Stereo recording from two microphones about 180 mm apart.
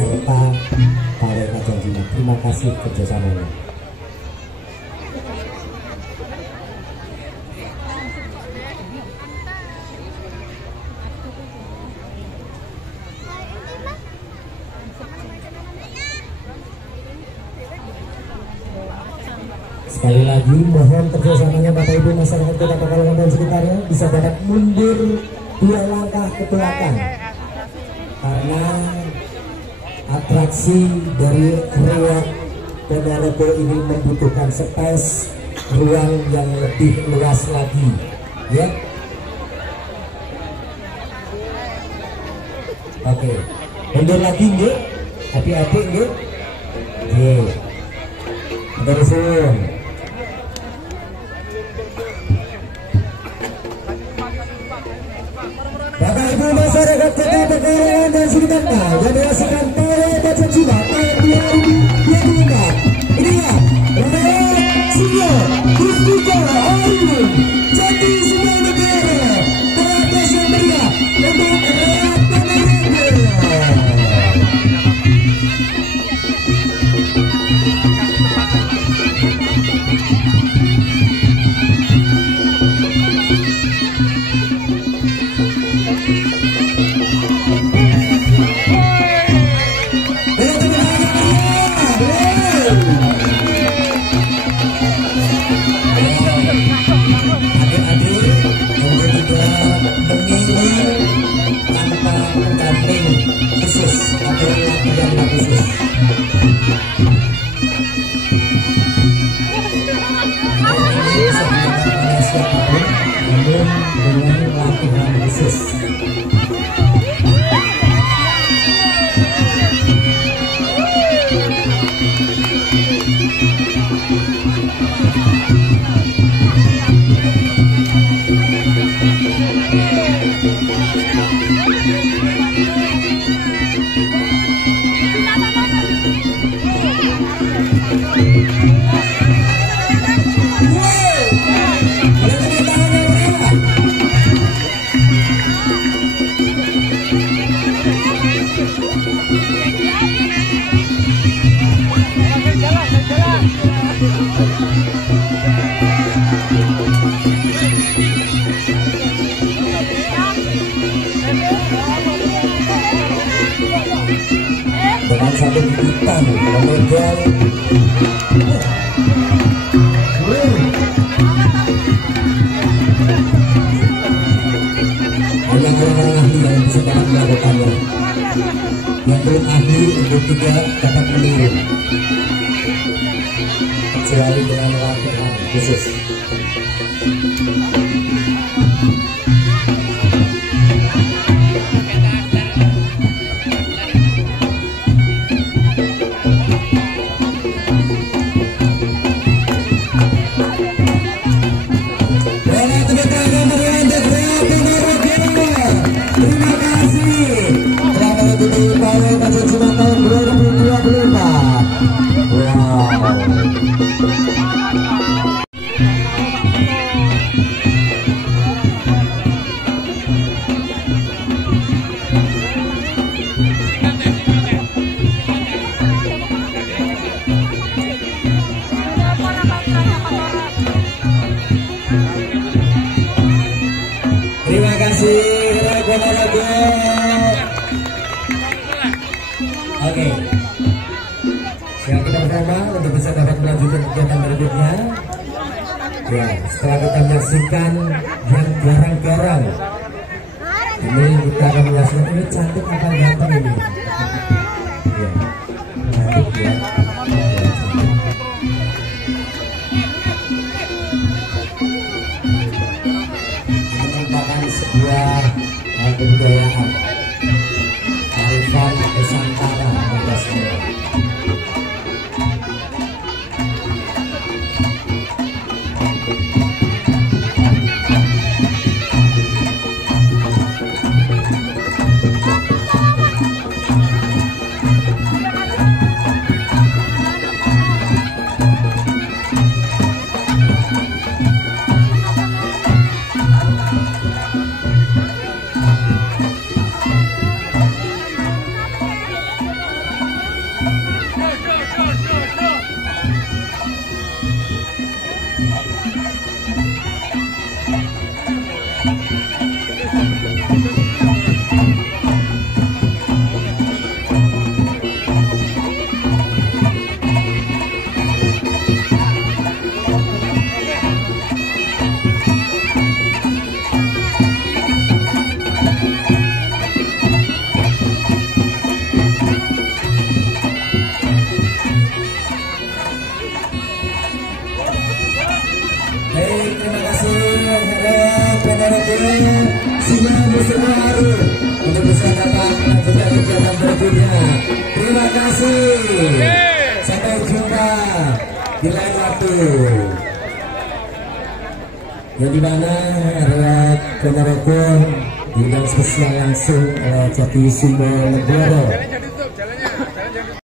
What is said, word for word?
serta Balai Raja Jimat. Terima kasih kerjasamanya. Sekali lagi mohon kerjasamanya Bapak Ibu masyarakat Kota Pekalongan dan sekitarnya bisa dapat mundur dua langkah ke belakang karena atraksi dari Reok Ponorogo ini membutuhkan space ruang yang lebih luas lagi ya. Oke, mundur lagi nggih, adik-adik nggih. Nggih. Terusin. Bapak Ibu masyarakat Kota Pekalongan dan sekitarnya yang dihasilkan Balai Raja Jimat tahun dua ribu dua puluh empat. Inilah Reok Senior Mustika Harimau Jati Semua Negara. Teratas yang meriah untuk Reok Ponorogo. Dengan satu gigitan memegang hanya orang-orang ahli yang bisa dapat melakukannya. Yang belum ahli untuk tidak dapat meniru kecuali dengan latihan khusus. Terima kasih lagu-lagu. Oke, siap kita bersama untuk bisa dapat melanjutkan kegiatan berikutnya. Ya, setelah kita menyaksikan yang garang-garang, ini kita akan menyaksikan ini cantik apa ganteng ini. Ya, cantik ya. Sebuah kebudayaan kearifan Nusantara kita semua. Sinyal musim baru untuk bisa dapat melanjutkan kegiatan berikutnya. Terima kasih. Sampai jumpa di lain waktu. Yang dimana area Ponorogo diundang spesial langsung oleh Jati Sumo Negoro.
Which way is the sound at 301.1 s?
60° left (ahead or behind).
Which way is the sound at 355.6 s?
65° left (ahead or behind).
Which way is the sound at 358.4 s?
50° right (ahead or behind).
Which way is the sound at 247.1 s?
75° left (ahead or behind).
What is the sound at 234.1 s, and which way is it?
Music, 70° left (ahead or behind).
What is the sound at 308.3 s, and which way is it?
Bagpipes, 55° left (ahead or behind).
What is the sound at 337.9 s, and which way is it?
Music, 75° left (ahead or behind).